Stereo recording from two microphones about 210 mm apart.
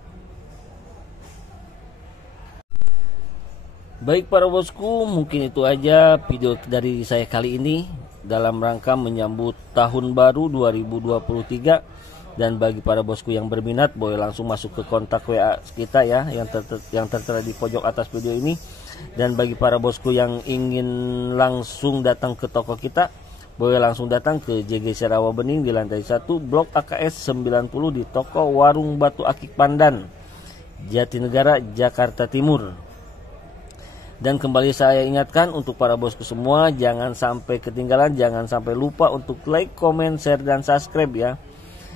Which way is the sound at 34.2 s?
20° left (ahead or behind).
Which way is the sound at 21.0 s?
15° left (ahead or behind).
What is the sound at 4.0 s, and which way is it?
A man's voice, 20° left (ahead or behind).